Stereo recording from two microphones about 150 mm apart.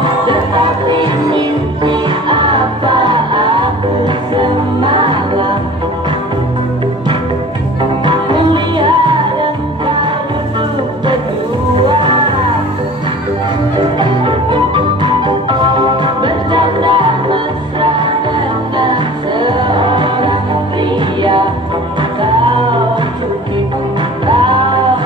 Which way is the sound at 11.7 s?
35° right (ahead or behind).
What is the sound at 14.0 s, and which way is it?
Music, 30° right (ahead or behind).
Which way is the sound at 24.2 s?
30° right (ahead or behind).